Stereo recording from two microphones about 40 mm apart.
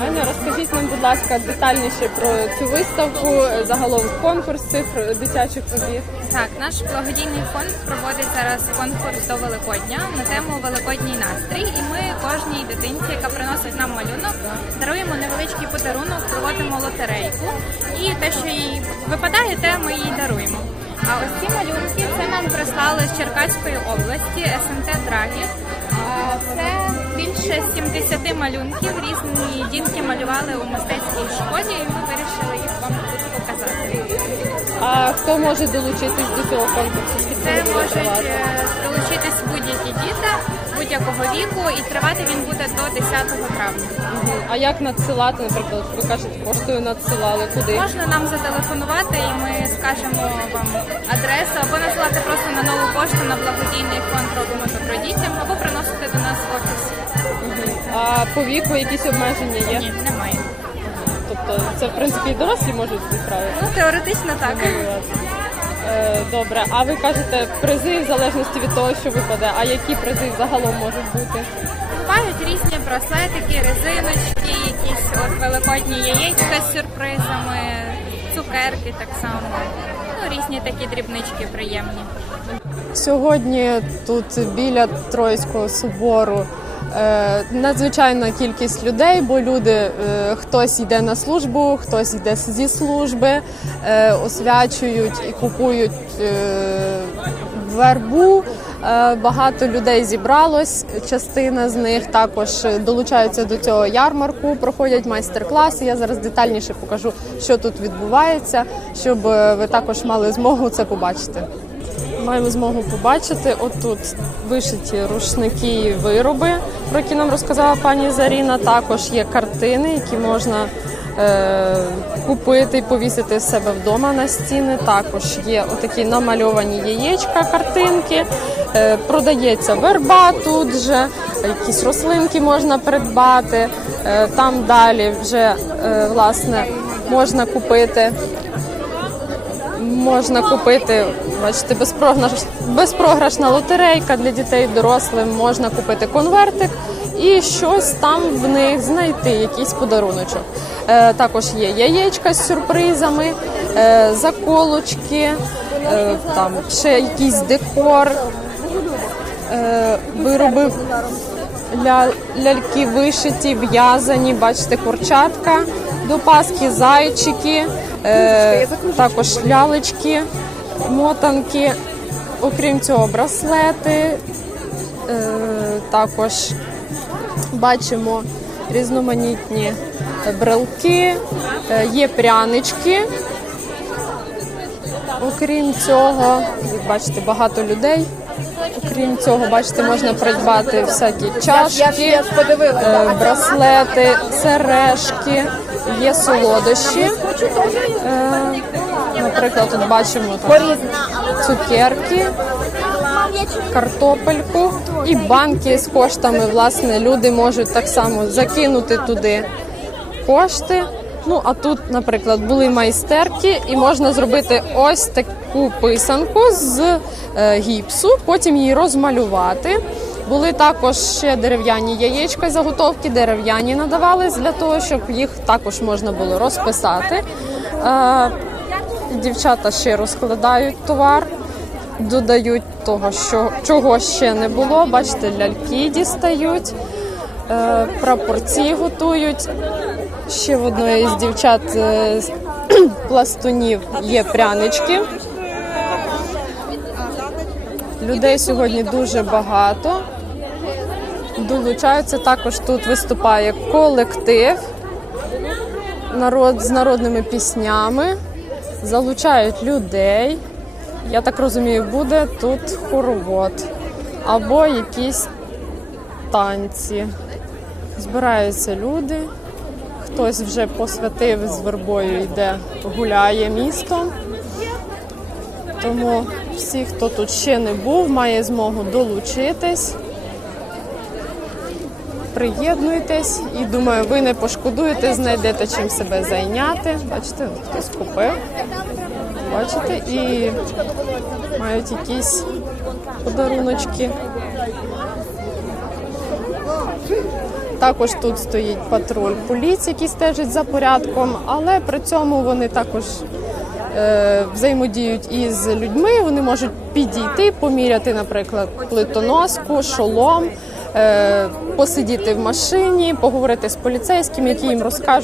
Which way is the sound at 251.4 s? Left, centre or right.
Centre.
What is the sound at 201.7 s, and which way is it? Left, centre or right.
Speech, left.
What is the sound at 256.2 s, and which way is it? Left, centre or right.
A woman's voice, centre.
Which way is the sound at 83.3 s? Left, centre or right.
Left.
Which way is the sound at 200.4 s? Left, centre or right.
Right.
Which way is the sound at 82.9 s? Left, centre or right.
Centre.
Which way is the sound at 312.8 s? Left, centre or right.
Centre.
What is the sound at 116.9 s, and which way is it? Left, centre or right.
Speech, centre.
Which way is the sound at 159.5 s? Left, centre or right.
Centre.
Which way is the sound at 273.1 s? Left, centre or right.
Left.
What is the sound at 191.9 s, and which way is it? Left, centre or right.
Speech, centre.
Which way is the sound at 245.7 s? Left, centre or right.
Right.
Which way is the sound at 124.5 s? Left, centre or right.
Centre.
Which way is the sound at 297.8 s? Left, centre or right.
Centre.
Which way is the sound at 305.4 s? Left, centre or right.
Centre.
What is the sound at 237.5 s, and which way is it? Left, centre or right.
A woman's voice, centre.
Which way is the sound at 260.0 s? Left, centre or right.
Centre.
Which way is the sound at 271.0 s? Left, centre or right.
Centre.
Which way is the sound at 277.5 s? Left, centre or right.
Centre.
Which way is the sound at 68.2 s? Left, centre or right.
Centre.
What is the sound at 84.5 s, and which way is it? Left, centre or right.
Speech, left.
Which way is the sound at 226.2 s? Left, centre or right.
Centre.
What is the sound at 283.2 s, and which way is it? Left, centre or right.
Speech, centre.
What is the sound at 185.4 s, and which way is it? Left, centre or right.
Speech, centre.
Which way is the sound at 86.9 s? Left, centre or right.
Centre.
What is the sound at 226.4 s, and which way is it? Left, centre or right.
A woman's voice, centre.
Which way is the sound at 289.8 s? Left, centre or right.
Left.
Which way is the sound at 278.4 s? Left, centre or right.
Centre.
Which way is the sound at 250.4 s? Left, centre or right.
Left.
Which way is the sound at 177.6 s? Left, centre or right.
Centre.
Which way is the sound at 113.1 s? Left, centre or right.
Centre.